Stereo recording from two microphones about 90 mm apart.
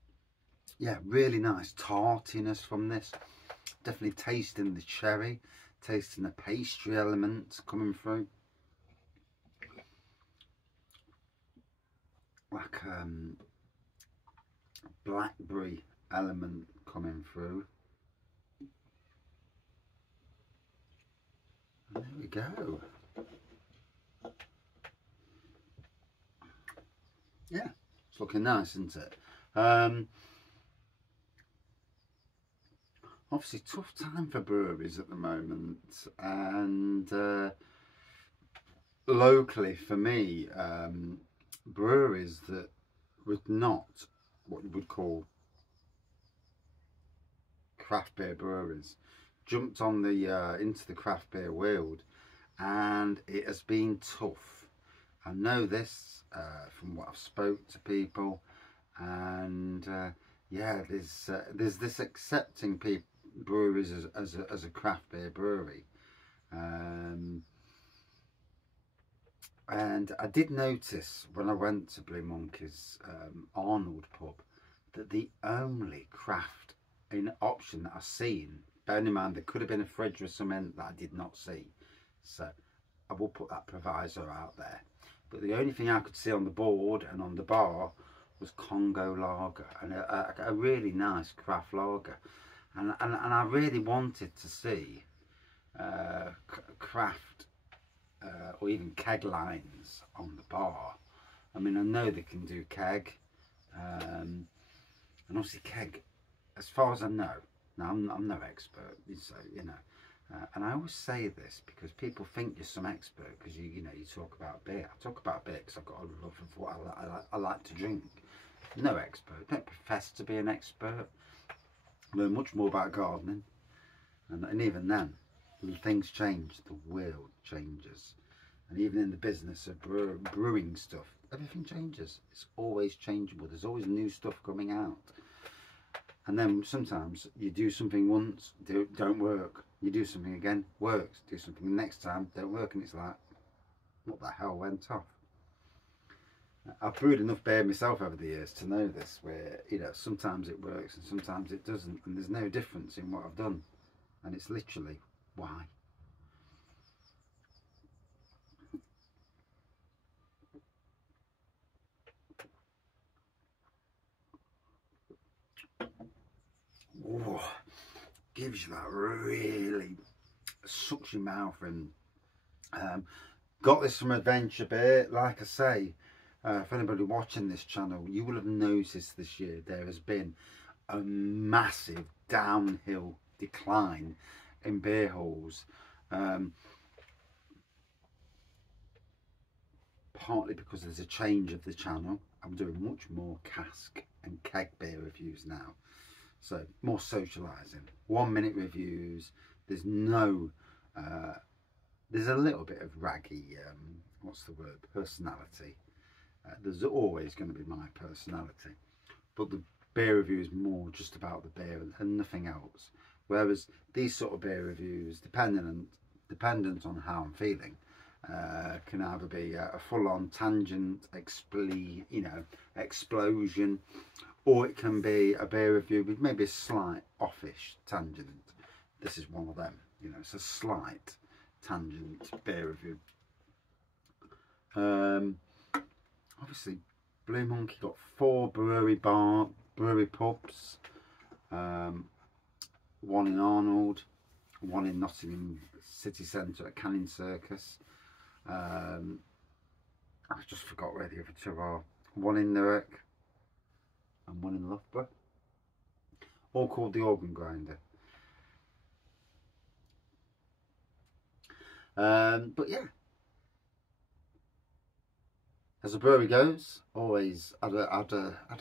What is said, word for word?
yeah, really nice tartiness from this. Definitely tasting the cherry, tasting the pastry elements coming through. Like um, blackberry element coming through. And there we go. Yeah, it's looking nice, isn't it? Um, obviously, tough time for breweries at the moment, and uh, locally for me, um, breweries that were not what you would call craft beer breweries jumped on the uh, into the craft beer world, and it has been tough. I know this uh, from what I've spoke to people, and uh, yeah, there's uh, there's this accepting people breweries as as a, as a craft beer brewery, um, and I did notice when I went to Blue Monkey's um, Arnold pub that the only craft in option that I've seen, bearing in mind there could have been a Frederick cement that I did not see, so I will put that proviso out there. But the only thing I could see on the board and on the bar was Congo Lager, and a, a, a really nice craft lager. And, and, and I really wanted to see uh, craft uh, or even keg lines on the bar. I mean, I know they can do keg, um, and obviously keg, as far as I know, now I'm, I'm no expert, so, you know, Uh, and I always say this because people think you're some expert because you you know you talk about beer. I talk about beer because I've got a love of what I, I, I like to drink. No expert. Don't profess to be an expert. Learn much more about gardening, and, and even then, things change. The world changes, and even in the business of brew, brewing stuff, everything changes. It's always changeable. There's always new stuff coming out, and then sometimes you do something once, do, don't work. You do something again, works. Do something the next time, don't work, and it's like, what the hell went off? I've brewed enough beer myself over the years to know this, where, you know, sometimes it works and sometimes it doesn't, and there's no difference in what I've done. And it's literally, why? Ooh. Gives you that really sucks your mouth in. Um, got this from Adventure Beer. Like I say, uh, for anybody watching this channel, you will have noticed this year there has been a massive downhill decline in beer halls, um, partly because there's a change of the channel. I'm doing much more cask and keg beer reviews now. So, more socialising, one minute reviews. There's no, uh, there's a little bit of raggy, um, what's the word, personality. Uh, there's always going to be my personality. But the beer review is more just about the beer and nothing else. Whereas these sort of beer reviews, dependent, dependent on how I'm feeling, uh, can either be a, a full-on tangent, expl you know, explosion, or it can be a beer review with maybe a slight offish tangent. This is one of them, you know, it's a slight tangent beer review. Um, obviously, Blue Monkey got four brewery bar, brewery pubs, um, one in Arnold, one in Nottingham City Centre at Canning Circus. Um, I just forgot where the other two are. One in Newark and one in Loughborough, all called the Organ Grinder. Um, but yeah, as a brewery goes, always had a, had a, had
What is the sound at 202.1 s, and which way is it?
Speech, 15° right (ahead or behind).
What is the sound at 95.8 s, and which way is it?
Speech, 10° right (ahead or behind).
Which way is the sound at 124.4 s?
15° right (ahead or behind).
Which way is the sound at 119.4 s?
5° right (ahead or behind).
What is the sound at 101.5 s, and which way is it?
Speech, 20° right (ahead or behind).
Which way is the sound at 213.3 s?
10° right (ahead or behind).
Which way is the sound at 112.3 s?
15° right (ahead or behind).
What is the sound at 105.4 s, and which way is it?
Speech, 15° right (ahead or behind).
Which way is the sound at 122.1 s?
15° right (ahead or behind).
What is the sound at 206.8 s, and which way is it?
Speech, 15° right (ahead or behind).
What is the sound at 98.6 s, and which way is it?
Speech, 15° right (ahead or behind).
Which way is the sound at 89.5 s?
10° right (ahead or behind).